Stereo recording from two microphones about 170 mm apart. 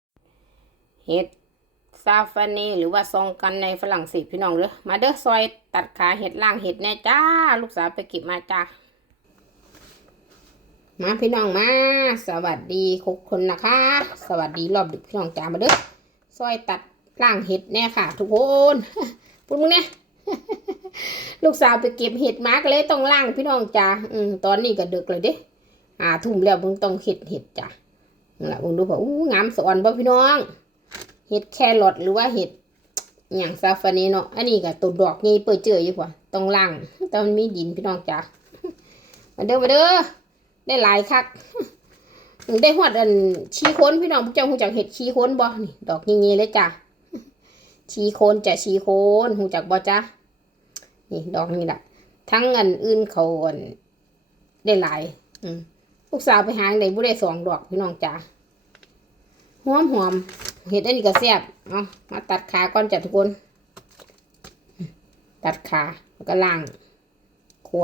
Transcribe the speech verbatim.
เห็ดซาฟาเน่หรือว่าซองกันในฝรั่งเศสพี่น้องเด้อมาเด้อซอยตัดขาเห็ดล่างเห็ดแน่จ้าลูกสาวไปเก็บมาจ้ามาพี่น้องมาสวัสดีทุกคนนะคะสวัสดีรอบดึกพี่น้องจ้ามาเด้อซอยตัดล่างเห็ดแน่ค่ะทุกคนพูดมึงเนี่ยลูกสาวไปเก็บเห็ดมาก็เลยต้องล่างพี่น้องจ้าอืมตอนนี้ก็ดึกเลยเด้อ่าทุ่มแล้วมึงต้องเห็ดเห็ดจ้าละมึงดูเผื่ออู้งามสอนบ่พี่น้องเห็ดแครอทหรือว่าเห็ดอย่างซาฟานีเนาะอันนี้ก็ตัวดอกงี้เปิดเจออยู่ป่ะต้องล่างแต่มันมีดินพี่น้องจ้ามาเด้อมาเด้อได้หลายคักได้หอดอันชีโคนพี่น้องพวกเจ้าหูจักเห็ดชีโคนบ่นี่ดอกงี้เลยจ้าชีโคนจะชีโคนหูจักบ่จ้านี่ดอกนี่แหละทั้งอันอื่นเขาอันได้หลายอืมลูกสาวไปหางได้บุได้สองดอกพี่น้องจ้าหอมหอมเห็ดอันนี้ก็แซ่บเอามาตัดขาก่อนจ้ะทุกคนตัดขาแล้วก็ล่าง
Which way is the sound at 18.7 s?
25° left (ahead or behind).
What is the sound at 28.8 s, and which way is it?
A woman's voice, 55° right (ahead or behind).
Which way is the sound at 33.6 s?
20° left (ahead or behind).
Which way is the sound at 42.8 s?
25° left (ahead or behind).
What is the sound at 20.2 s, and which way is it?
Speech, 25° left (ahead or behind).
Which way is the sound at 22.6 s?
25° left (ahead or behind).